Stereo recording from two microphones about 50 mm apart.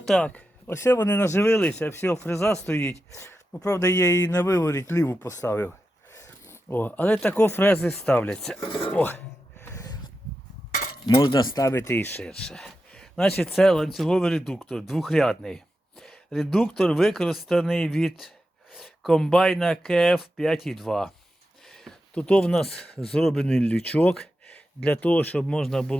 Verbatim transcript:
Так, ось вони наживилися, все, фреза стоїть. Ну, правда, я її на виворіт ліву поставив. О, але тако фрези ставляться. О, можна ставити і ширше. Значить, це ланцюговий редуктор, двохрядний. Редуктор використаний від комбайна Ке Еф п'ять два. Тут у нас зроблений лючок, для того, щоб можна було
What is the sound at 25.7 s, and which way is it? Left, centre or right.
Speech, centre.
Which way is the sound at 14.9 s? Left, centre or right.
Centre.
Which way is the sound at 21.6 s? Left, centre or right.
Centre.